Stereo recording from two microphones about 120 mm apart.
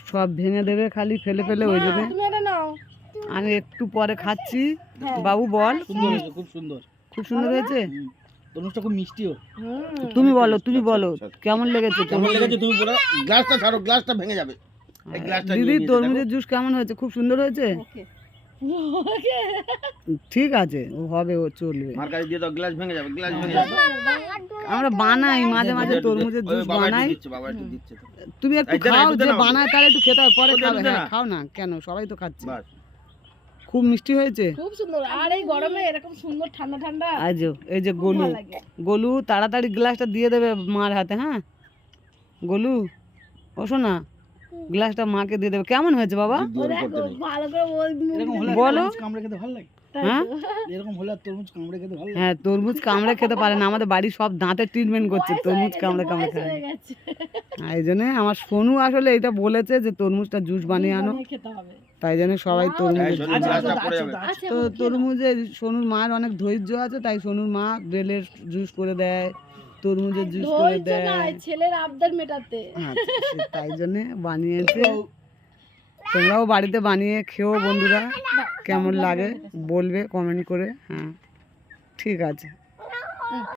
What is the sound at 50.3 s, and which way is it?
A woman's voice, 10° right (ahead or behind).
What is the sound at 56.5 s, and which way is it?
Speech, 30° right (ahead or behind).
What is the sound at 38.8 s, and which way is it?
Speech, centre (ahead or behind).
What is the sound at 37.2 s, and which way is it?
A man's voice, 10° left (ahead or behind).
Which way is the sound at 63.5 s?
5° right (ahead or behind).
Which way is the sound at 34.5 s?
40° right (ahead or behind).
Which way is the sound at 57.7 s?
20° left (ahead or behind).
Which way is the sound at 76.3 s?
5° left (ahead or behind).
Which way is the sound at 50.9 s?
30° right (ahead or behind).